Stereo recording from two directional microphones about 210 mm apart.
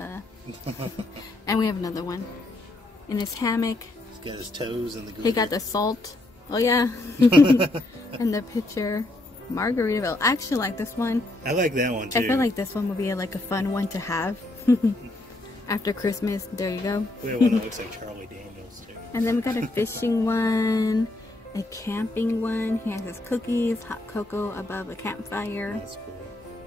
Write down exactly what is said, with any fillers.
Uh, and we have another one in his hammock. He's got his toes in the green. He got the salt. Oh yeah. And the picture. Margaritaville. I actually like this one. I like that one too. I feel like this one would be like a fun one to have. After Christmas. There you go. We have one that looks like Charlie Daniels too. And then we got a fishing one. A camping one. He has his cookies, hot cocoa above a campfire. That's cool.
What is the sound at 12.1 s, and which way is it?
A woman's voice, 15° left (ahead or behind).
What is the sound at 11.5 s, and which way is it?
A man's voice, 35° right (ahead or behind).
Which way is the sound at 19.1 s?
10° left (ahead or behind).